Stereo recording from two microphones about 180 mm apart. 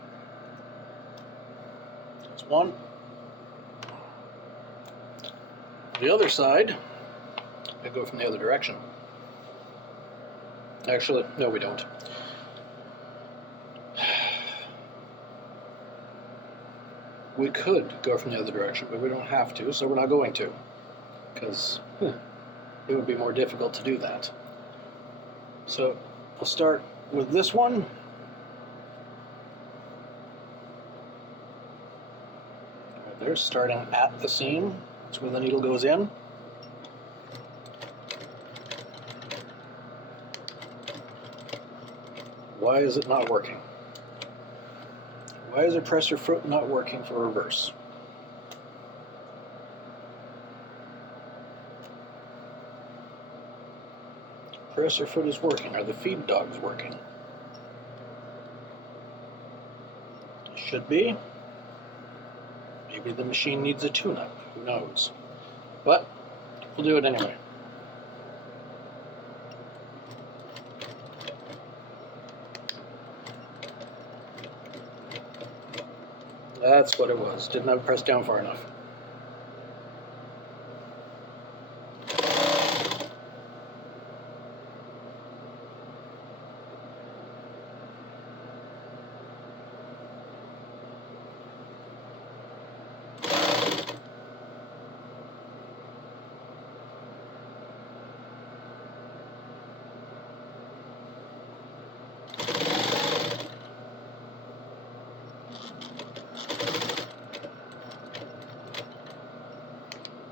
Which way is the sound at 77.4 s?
55° right (ahead or behind).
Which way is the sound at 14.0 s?
50° right (ahead or behind).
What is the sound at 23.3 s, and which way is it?
A man's voice, 45° right (ahead or behind).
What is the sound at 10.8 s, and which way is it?
Speech, 55° right (ahead or behind).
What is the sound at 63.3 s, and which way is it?
Speech, 45° right (ahead or behind).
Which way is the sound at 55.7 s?
55° right (ahead or behind).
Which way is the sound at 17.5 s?
50° right (ahead or behind).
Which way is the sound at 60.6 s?
45° right (ahead or behind).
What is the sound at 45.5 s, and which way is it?
Speech, 45° right (ahead or behind).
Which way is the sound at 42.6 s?
50° right (ahead or behind).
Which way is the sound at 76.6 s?
55° right (ahead or behind).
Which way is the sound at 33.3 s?
40° right (ahead or behind).